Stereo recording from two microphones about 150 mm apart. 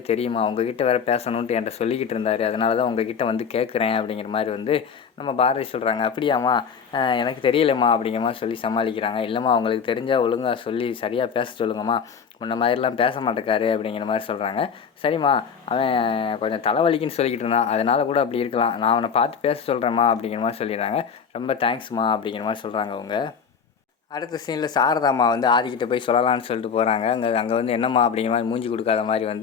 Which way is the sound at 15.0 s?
35° left (ahead or behind).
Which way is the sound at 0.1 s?
40° left (ahead or behind).